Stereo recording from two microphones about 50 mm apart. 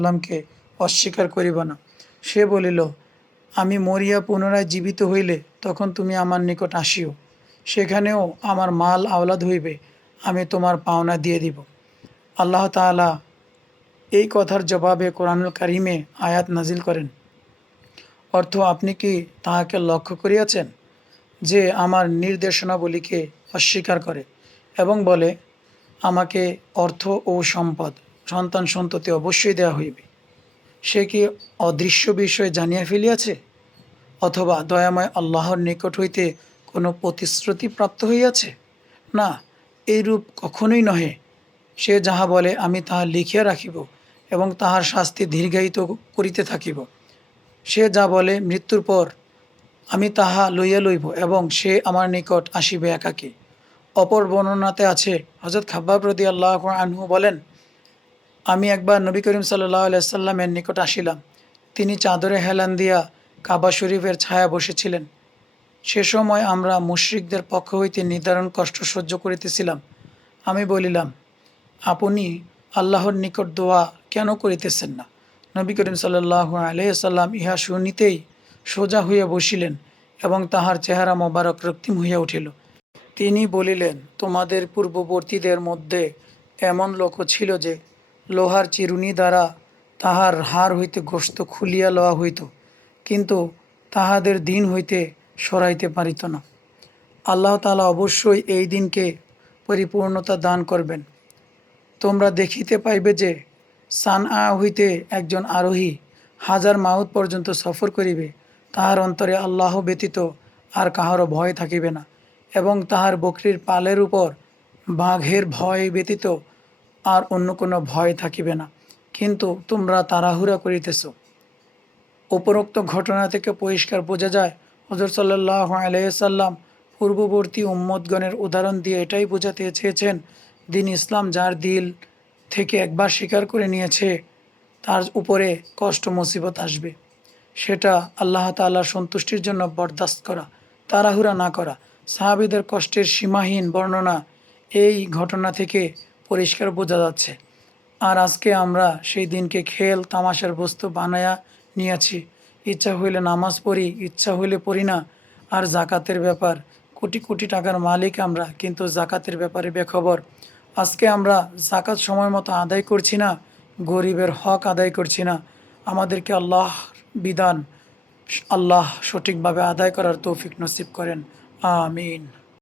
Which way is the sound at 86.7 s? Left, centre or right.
Left.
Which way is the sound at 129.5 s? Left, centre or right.
Left.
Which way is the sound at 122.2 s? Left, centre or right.
Left.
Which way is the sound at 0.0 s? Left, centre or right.
Centre.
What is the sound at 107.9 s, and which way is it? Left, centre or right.
Speech, left.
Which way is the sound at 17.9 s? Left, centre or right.
Centre.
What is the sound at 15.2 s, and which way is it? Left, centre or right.
A man's voice, centre.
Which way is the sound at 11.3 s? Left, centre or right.
Centre.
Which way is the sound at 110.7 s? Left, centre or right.
Left.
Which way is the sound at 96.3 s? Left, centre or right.
Left.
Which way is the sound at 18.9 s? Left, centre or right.
Centre.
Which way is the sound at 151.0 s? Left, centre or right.
Left.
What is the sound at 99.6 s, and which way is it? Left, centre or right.
Speech, left.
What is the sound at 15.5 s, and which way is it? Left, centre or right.
A man's voice, centre.